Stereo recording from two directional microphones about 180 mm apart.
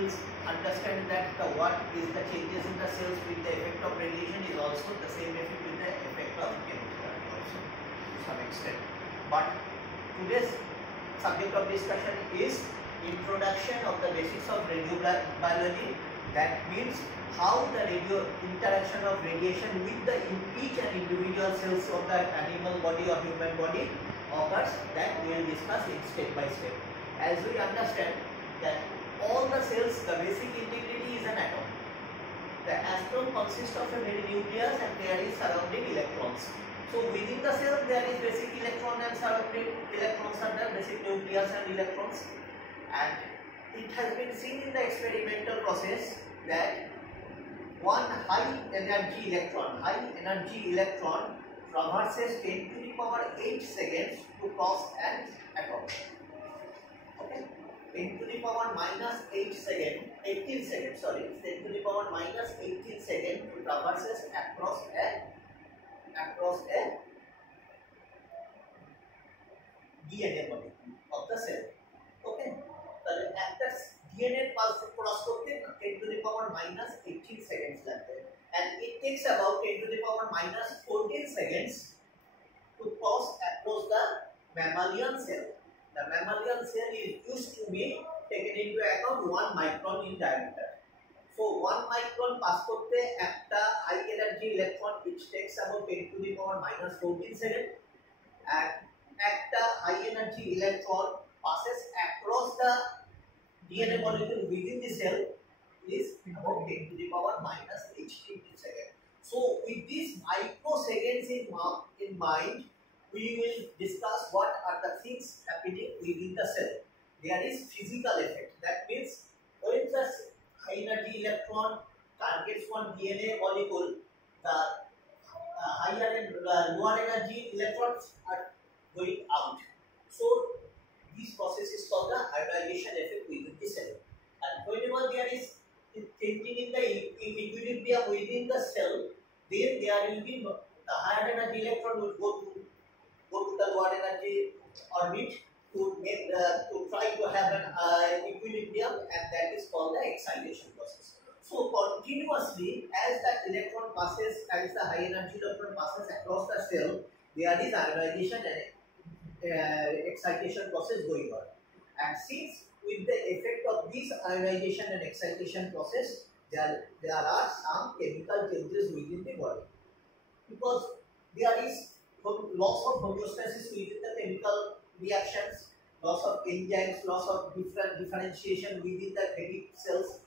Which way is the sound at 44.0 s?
Centre (ahead or behind).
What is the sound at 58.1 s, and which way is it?
A man's voice, centre (ahead or behind).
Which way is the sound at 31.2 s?
15° right (ahead or behind).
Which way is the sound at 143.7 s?
Centre (ahead or behind).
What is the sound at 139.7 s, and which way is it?
Speech, centre (ahead or behind).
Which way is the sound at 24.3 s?
Centre (ahead or behind).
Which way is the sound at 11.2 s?
Centre (ahead or behind).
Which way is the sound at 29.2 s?
Centre (ahead or behind).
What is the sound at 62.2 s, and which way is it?
A man's voice, centre (ahead or behind).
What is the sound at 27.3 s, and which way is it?
A man's voice, centre (ahead or behind).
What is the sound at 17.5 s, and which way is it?
A man's voice, centre (ahead or behind).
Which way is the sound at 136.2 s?
Centre (ahead or behind).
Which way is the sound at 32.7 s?
Centre (ahead or behind).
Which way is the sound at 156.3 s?
Centre (ahead or behind).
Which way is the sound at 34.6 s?
Centre (ahead or behind).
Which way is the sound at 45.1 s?
Centre (ahead or behind).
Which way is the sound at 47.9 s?
Centre (ahead or behind).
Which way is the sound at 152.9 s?
Centre (ahead or behind).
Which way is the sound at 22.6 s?
Centre (ahead or behind).